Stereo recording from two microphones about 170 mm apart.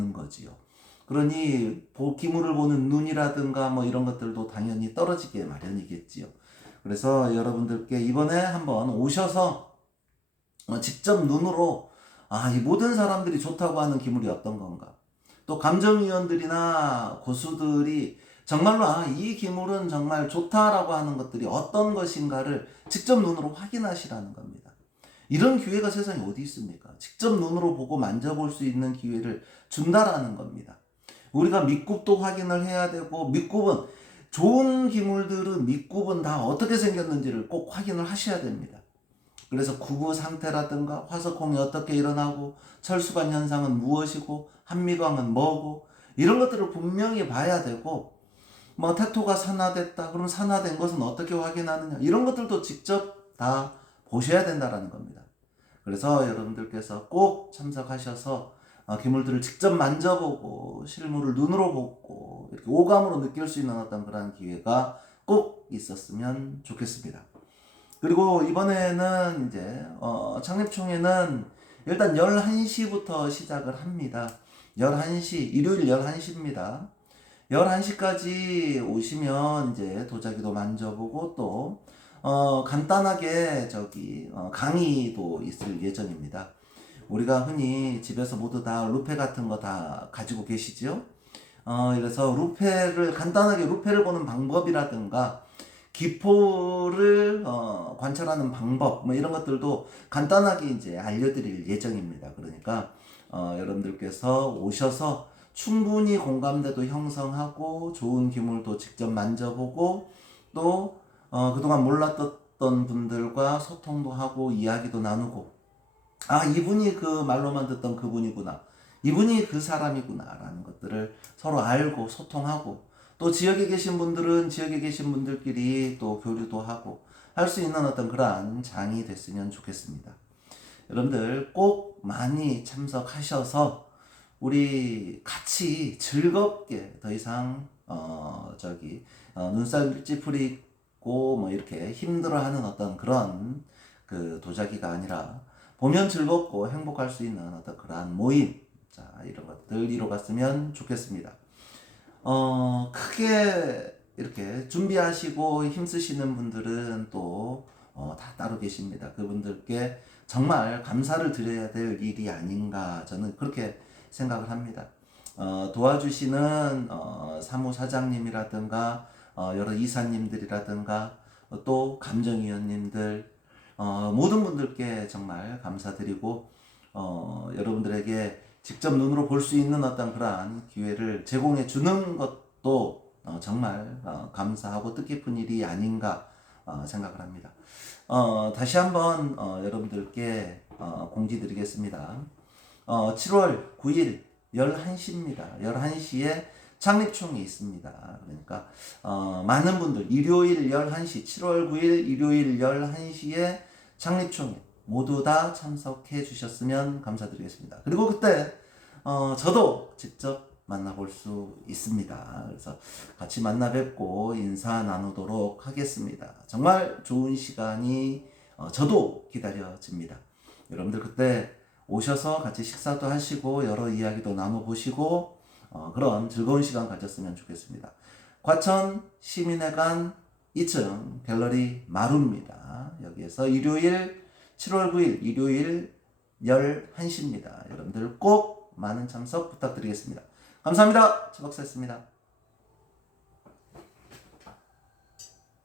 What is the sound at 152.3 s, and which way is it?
Speech, 10° left (ahead or behind).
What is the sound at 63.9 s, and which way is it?
Speech, 10° left (ahead or behind).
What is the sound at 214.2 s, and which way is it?
Speech, 10° left (ahead or behind).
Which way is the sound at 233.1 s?
10° left (ahead or behind).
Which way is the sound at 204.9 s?
10° left (ahead or behind).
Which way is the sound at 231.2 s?
10° left (ahead or behind).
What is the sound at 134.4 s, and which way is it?
Speech, 10° left (ahead or behind).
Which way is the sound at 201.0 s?
10° left (ahead or behind).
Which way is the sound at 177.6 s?
10° left (ahead or behind).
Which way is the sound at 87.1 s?
10° left (ahead or behind).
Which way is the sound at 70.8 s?
15° left (ahead or behind).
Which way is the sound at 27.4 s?
10° left (ahead or behind).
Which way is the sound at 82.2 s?
10° left (ahead or behind).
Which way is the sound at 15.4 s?
10° left (ahead or behind).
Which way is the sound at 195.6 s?
10° left (ahead or behind).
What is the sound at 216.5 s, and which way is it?
Speech, 15° left (ahead or behind).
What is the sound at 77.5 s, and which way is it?
Speech, 10° left (ahead or behind).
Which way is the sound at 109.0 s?
10° left (ahead or behind).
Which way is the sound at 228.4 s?
10° left (ahead or behind).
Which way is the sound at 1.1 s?
10° left (ahead or behind).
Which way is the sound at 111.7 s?
10° left (ahead or behind).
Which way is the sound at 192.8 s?
10° left (ahead or behind).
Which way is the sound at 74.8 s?
10° left (ahead or behind).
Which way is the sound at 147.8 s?
10° left (ahead or behind).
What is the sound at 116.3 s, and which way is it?
Speech, 10° left (ahead or behind).